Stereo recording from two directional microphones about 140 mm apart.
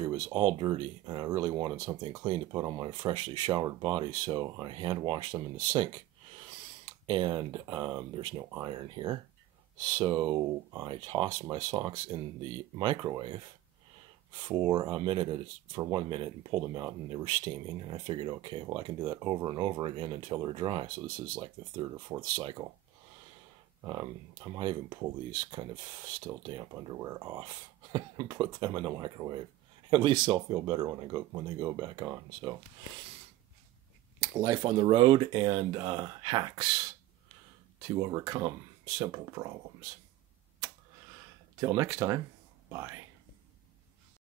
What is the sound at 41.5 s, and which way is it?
Speech, 20° right (ahead or behind).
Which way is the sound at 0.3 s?
35° right (ahead or behind).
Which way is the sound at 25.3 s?
35° right (ahead or behind).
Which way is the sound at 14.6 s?
30° right (ahead or behind).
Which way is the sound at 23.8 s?
30° right (ahead or behind).